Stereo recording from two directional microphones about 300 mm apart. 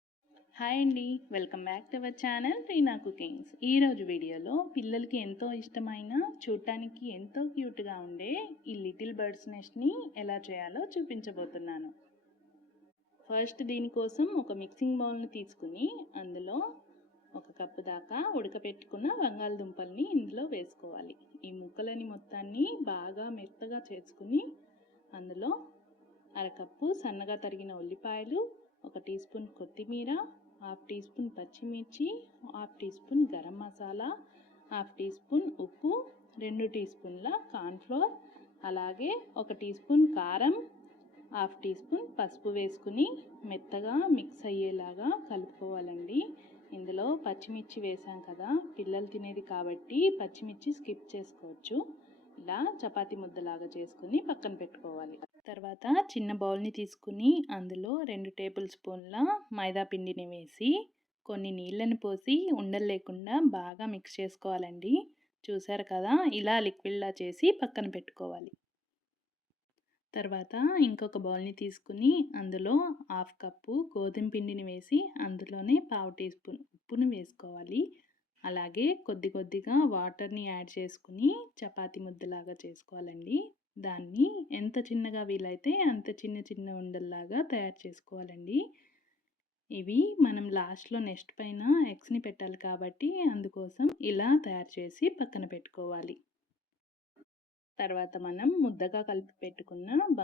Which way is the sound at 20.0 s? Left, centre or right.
Left.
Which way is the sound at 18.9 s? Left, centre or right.
Left.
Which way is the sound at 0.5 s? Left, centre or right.
Left.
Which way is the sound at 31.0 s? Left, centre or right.
Left.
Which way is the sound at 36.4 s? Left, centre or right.
Left.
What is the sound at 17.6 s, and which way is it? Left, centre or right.
A woman's voice, left.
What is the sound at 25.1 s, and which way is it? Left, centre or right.
A woman's voice, left.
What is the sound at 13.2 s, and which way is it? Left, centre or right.
A woman's voice, left.